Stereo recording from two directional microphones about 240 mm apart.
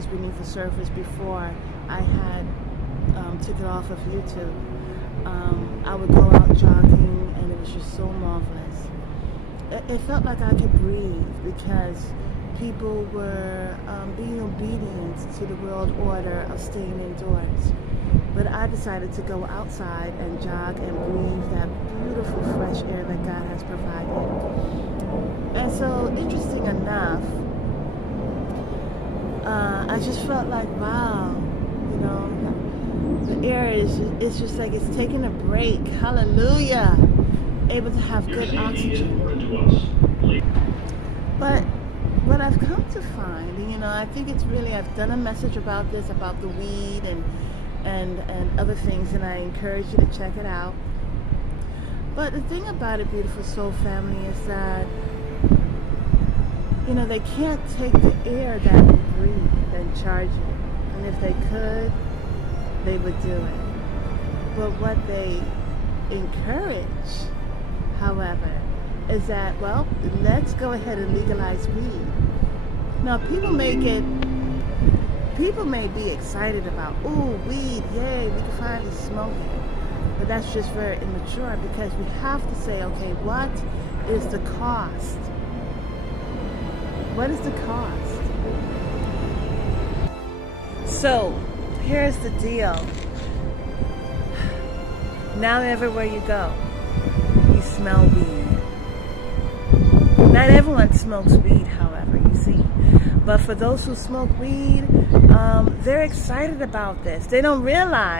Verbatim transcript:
beneath the surface before I had um, took it off of YouTube. Um, I would go out jogging and it was just so marvelous. It, it felt like I could breathe because people were um, being obedient to the world order of staying indoors. But I decided to go outside and jog and breathe that beautiful fresh air that God has provided. And so, interesting enough, uh, I just felt like, wow, you know, the air is it's just like it's taking a break. Hallelujah. Able to have good oxygen. But what I've come to find, you know, I think it's really, I've done a message about this, about the weed and and and other things, and I encourage you to check it out. But the thing about it, beautiful soul family, is that, you know, they can't take the air that we breathe and charge it. And if they could, they would do it. But what they encourage, however, is that, well, let's go ahead and legalize weed. Now, people may get People may be excited about, ooh, weed, yay, we can finally smoke it. But that's just very immature, because we have to say, okay, what is the cost? What is the cost? So, here's the deal. Not everywhere you go, you smell weed. Not everyone smokes weed, however, you see. But for those who smoke weed, um, they're excited about this. They don't realize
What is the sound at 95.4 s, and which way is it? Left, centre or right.
Speech, centre.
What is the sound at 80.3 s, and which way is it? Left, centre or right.
Speech, centre.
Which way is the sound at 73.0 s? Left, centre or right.
Centre.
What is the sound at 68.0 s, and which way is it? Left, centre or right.
Speech, centre.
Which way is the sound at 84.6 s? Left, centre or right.
Centre.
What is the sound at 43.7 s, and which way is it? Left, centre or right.
Speech, centre.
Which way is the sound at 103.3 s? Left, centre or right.
Centre.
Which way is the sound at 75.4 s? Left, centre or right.
Centre.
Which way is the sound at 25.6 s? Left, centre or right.
Centre.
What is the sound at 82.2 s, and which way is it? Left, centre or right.
Speech, centre.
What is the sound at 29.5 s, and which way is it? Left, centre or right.
Speech, centre.